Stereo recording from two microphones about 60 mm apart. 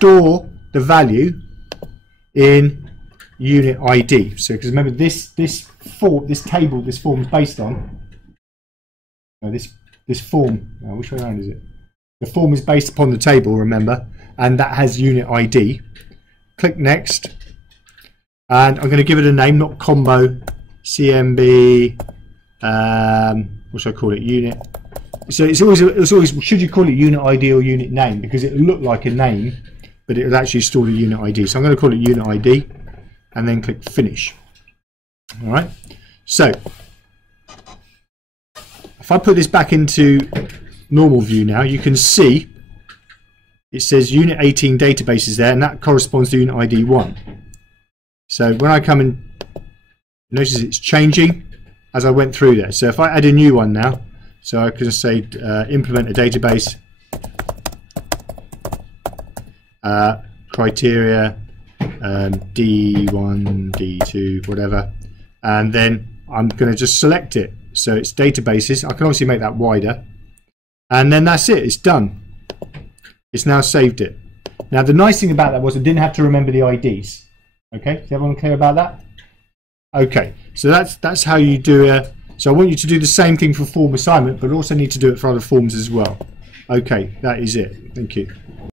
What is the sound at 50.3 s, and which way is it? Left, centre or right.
Speech, right.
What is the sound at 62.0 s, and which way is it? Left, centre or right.
Speech, right.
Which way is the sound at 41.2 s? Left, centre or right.
Right.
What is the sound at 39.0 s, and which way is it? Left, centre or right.
Speech, right.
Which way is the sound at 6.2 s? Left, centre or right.
Right.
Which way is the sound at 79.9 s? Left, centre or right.
Right.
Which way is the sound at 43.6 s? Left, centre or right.
Right.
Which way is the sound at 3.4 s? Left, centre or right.
Right.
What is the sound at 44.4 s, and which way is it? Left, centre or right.
Speech, right.